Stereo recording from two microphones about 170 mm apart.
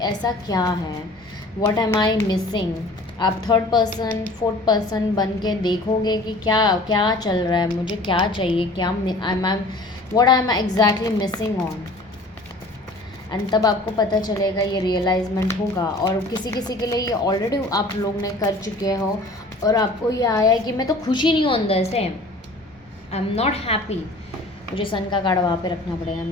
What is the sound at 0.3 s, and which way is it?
A woman's voice, 20° left (ahead or behind).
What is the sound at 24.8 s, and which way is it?
A woman's voice, 30° left (ahead or behind).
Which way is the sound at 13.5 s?
25° left (ahead or behind).